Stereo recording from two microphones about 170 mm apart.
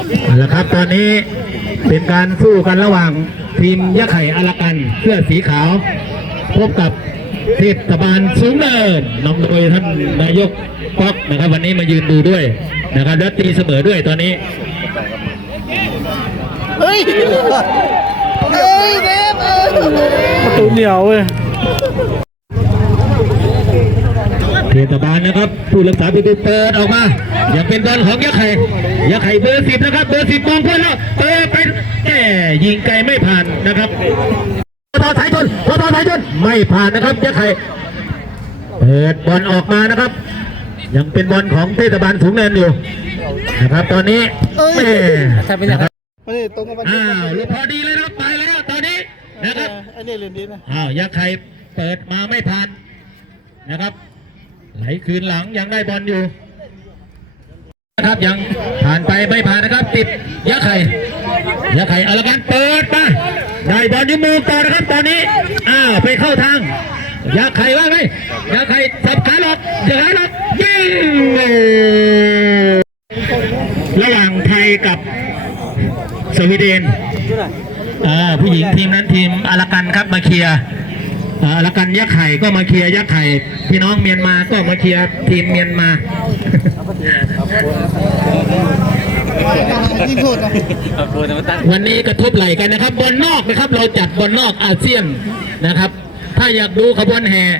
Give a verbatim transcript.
แล้วครับตอนนี้เป็นการสู้กันระหว่างทีมยะไข่อารากันเสื้อสีขาวพบกับเทศบาลสูงเนินนำโดยท่านนายกป๊อกนะครับวันนี้มายืนดูด้วยนะครับและตีเสมอด้วยตอนนี้เฮ้ยเฮ้ยเดฟประตูเหนียวเว้ยเทศบาลนะครับผู้รักษาประตูเปิดออกมาอย่างเป็นบอลของยะไข่ยะไข่เบอร์สิบนะครับเบอร์สิบมองเพื่อนแล้วเปิดไปแก่ยิงไกลไม่ผ่านนะครับต่อสายชนต่อสายชนไม่ผ่านนะครับยะไข่เปิดบอลออกมานะครับยังเป็นบอลของเทศบาลสูงเนินอยู่นะครับตอนนี้เอ๊ะอ้าวลูกพอดีเลยนะครับไปแล้วตอนนี้นะครับอ้าวยะไข่เปิดมาไม่ผ่านนะครับไหลคืนหลังยังได้บอลอยู่นะครับยังผ่านไปไม่ผ่านนะครับติดยะไข่ยะไข่อารากันเปิดมาได้บอลที่มือต่อนะครับตอนนี้อ้าวไปเข้าทางยะไข่ว่าไงยะไข่สับขาหลอกสับขาหลอกยิงระหว่างไทยกับสวีเดนอ่าผู้หญิงทีมนั้นทีมอารากันครับมาเคลียร์อารากันยะไข่ก็มาเคลียร์ยะไข่พี่น้องเมียนมาก็มาเคลียร์ทีมเมียนมาวันนี้กระทบไหลกันนะครับบอลนอกนะครับเราจัดบอลนอกอาเซียนนะครับถ้าอยากดูขบวนแห่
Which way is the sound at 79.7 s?
5° right (ahead or behind).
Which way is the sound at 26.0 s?
55° right (ahead or behind).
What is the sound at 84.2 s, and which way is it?
Speech, 65° right (ahead or behind).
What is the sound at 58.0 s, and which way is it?
A man's voice, 30° right (ahead or behind).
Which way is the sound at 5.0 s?
20° right (ahead or behind).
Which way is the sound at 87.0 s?
50° right (ahead or behind).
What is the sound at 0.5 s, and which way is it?
A man's voice, 15° left (ahead or behind).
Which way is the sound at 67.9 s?
70° right (ahead or behind).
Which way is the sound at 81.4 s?
50° right (ahead or behind).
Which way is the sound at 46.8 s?
35° right (ahead or behind).